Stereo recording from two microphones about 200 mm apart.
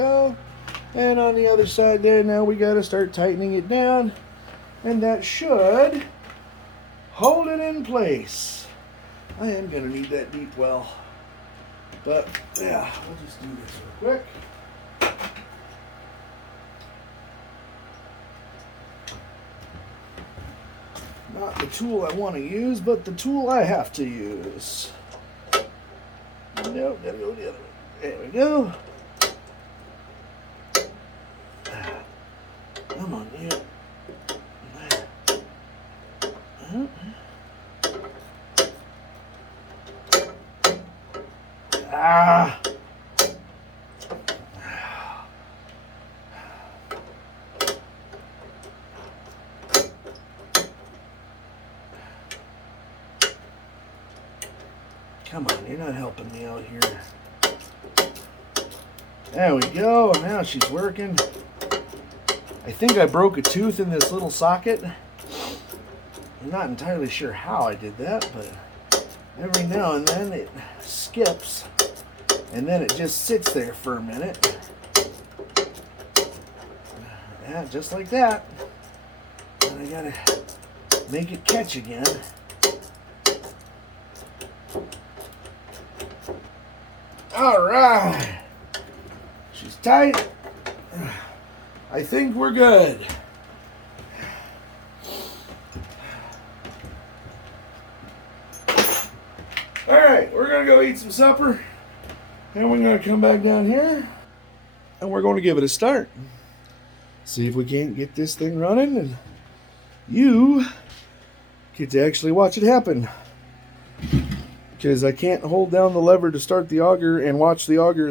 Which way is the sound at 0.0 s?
25° left (ahead or behind).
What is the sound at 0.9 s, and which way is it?
Speech, 25° left (ahead or behind).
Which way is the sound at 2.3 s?
15° left (ahead or behind).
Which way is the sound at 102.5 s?
45° left (ahead or behind).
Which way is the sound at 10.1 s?
40° left (ahead or behind).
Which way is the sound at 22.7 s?
5° left (ahead or behind).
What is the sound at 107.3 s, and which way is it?
Speech, 25° left (ahead or behind).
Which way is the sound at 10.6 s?
60° left (ahead or behind).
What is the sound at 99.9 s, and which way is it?
Finger snapping, 55° left (ahead or behind).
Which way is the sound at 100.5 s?
55° left (ahead or behind).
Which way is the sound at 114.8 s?
10° left (ahead or behind).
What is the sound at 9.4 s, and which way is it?
Speech, 25° left (ahead or behind).